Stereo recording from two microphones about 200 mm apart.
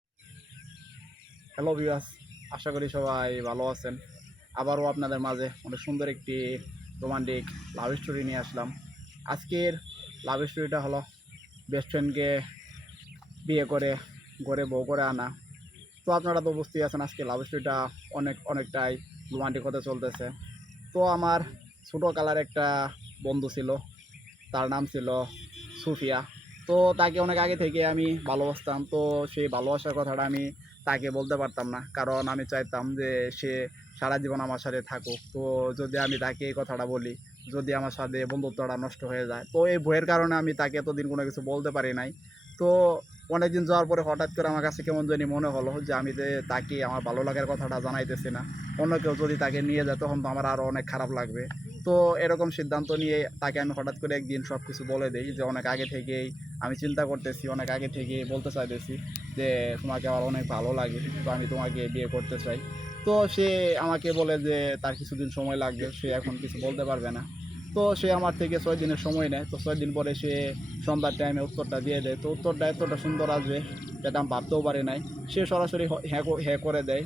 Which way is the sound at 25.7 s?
5° right (ahead or behind).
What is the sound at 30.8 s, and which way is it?
Speech, 5° right (ahead or behind).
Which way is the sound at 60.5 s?
Centre (ahead or behind).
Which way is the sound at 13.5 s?
25° right (ahead or behind).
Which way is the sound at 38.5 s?
Centre (ahead or behind).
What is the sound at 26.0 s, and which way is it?
Speech, 25° right (ahead or behind).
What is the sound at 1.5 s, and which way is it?
Speech, 25° right (ahead or behind).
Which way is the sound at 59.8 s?
10° right (ahead or behind).